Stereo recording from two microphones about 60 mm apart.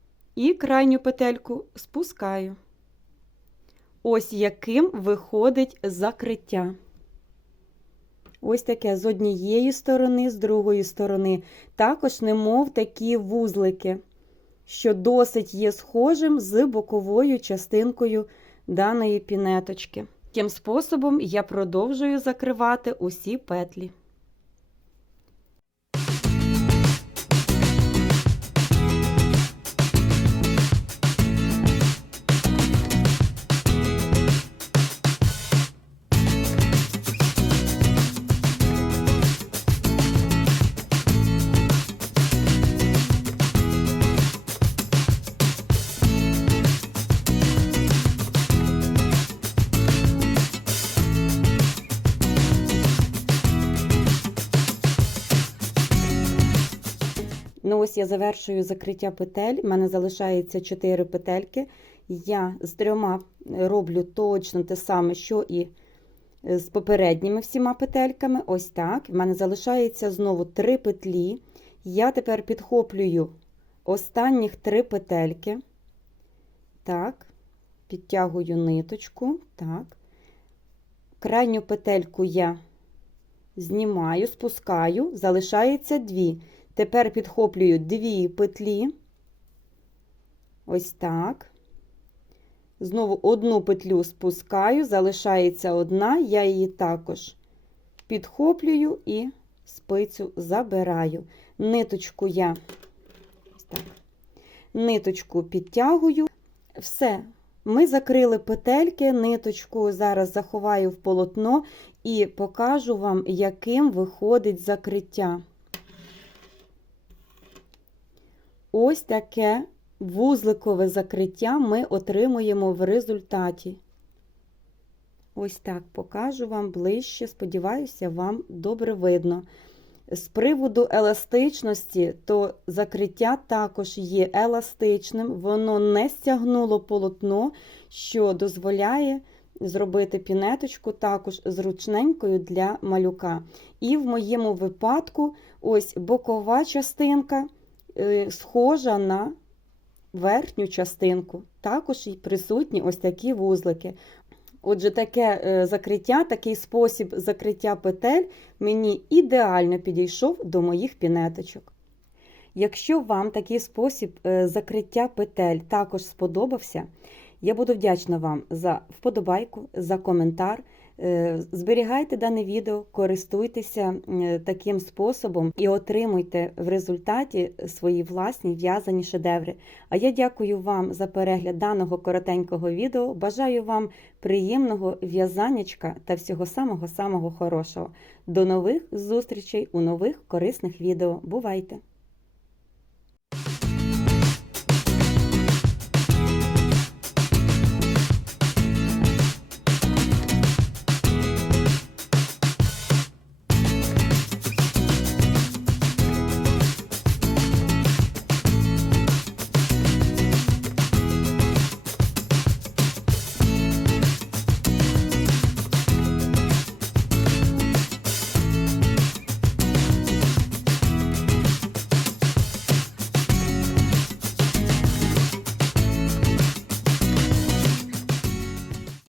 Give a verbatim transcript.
І крайню петельку спускаю. Ось яким виходить закриття. Ось таке з однієї сторони, з другої сторони. Також немов такі вузлики, що досить є схожим з боковою частинкою даної пінеточки. Таким способом я продовжую закривати усі петлі. Ну ось я завершую закриття петель, в мене залишається чотири петельки. Я з трьома роблю точно те саме, що і з попередніми всіма петельками. Ось так. В мене залишається знову три петлі. Я тепер підхоплюю останніх три петельки. Так, підтягую ниточку. Так. Крайню петельку я знімаю, спускаю, залишається дві. Тепер підхоплюю дві петлі, ось так, знову одну петлю спускаю, залишається одна, я її також підхоплюю і спицю забираю. Ниточку я ось так, ниточку підтягую, все. Ми закрили петельки, ниточку зараз заховаю в полотно і покажу вам, яким виходить закриття. Ось таке вузликове закриття ми отримуємо в результаті. Ось так покажу вам ближче, сподіваюся, вам добре видно. З приводу еластичності, то закриття також є еластичним, воно не стягнуло полотно, що дозволяє зробити пінеточку також зручненькою для малюка. І в моєму випадку ось бокова частинка схожа на верхню частинку. Також і присутні ось такі вузлики. Отже, таке закриття, такий спосіб закриття петель мені ідеально підійшов до моїх пінеточок. Якщо вам такий спосіб закриття петель також сподобався, я буду вдячна вам за вподобайку, за коментар. Зберігайте дане відео, користуйтеся таким способом і отримуйте в результаті свої власні в'язані шедеври. А я дякую вам за перегляд даного коротенького відео. Бажаю вам приємного в'язаннячка та всього самого-самого хорошого. До нових зустрічей у нових корисних відео. Бувайте!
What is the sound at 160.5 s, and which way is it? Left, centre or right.
Speech, left.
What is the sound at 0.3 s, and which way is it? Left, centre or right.
Speech, centre.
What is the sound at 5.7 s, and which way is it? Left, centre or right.
Speech, centre.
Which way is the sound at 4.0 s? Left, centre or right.
Centre.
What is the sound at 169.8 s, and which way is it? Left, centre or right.
A woman's voice, left.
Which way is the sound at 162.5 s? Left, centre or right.
Left.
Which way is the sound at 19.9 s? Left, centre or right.
Centre.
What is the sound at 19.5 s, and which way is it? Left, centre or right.
Speech, centre.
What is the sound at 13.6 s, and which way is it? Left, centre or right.
Speech, left.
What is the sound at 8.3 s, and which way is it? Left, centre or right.
Speech, left.